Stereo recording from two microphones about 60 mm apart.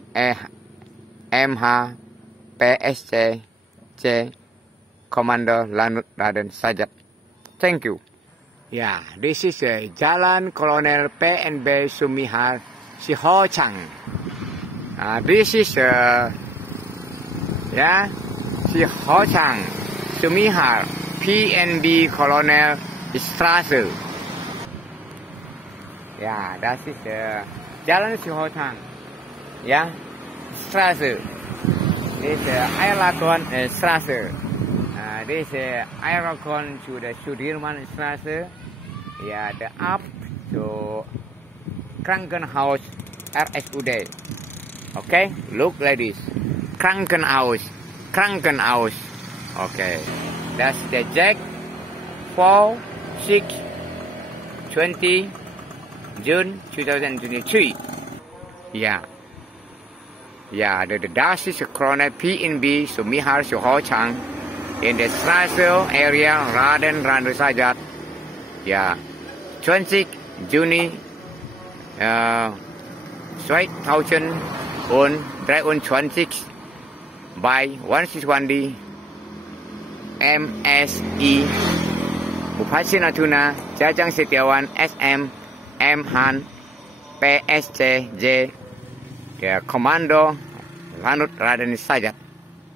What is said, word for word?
E M H P S C C Commander Lanut Raden Sajat. Thank you. Yeah, this is uh, Jalan Kolonel P N B Sumihar Si Ho Chang. Uh, this is uh, yeah, Si Ho Chang Sumihar P N B Colonel Straße. Yeah, that is uh, Jalan Si Ho Chang. Yeah, Straße. This uh, Eierlaken uh, Straße. Uh, this uh, Eierlaken to the Sudirman Straße. Yeah, the up to Krankenhaus R S U D. Okay, look like this. Krankenhaus, Krankenhaus. Okay, that's the Jack four six twenty June two thousand twenty-three. Yeah, yeah. The, the dash is Colonel P N B Sumihar Si Ho Chang in the Straße area, Raden Raden Sajat. Yeah. twenty Juni uh, zweitausend dreiundzwanzig by one sixty-one D M S E Bupati Natuna Jajang Setiawan S M M Han P S C J the Commando Lanut Raden Sajat.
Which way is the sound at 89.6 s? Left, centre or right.
Right.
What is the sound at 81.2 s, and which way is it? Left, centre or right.
Speech, centre.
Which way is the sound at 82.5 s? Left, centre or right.
Right.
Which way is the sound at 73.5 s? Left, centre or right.
Centre.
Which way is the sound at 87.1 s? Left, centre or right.
Centre.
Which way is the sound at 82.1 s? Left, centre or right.
Centre.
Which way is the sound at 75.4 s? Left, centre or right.
Centre.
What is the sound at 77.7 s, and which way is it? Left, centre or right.
A man's voice, centre.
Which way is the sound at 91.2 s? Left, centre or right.
Right.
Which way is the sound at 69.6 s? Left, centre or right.
Centre.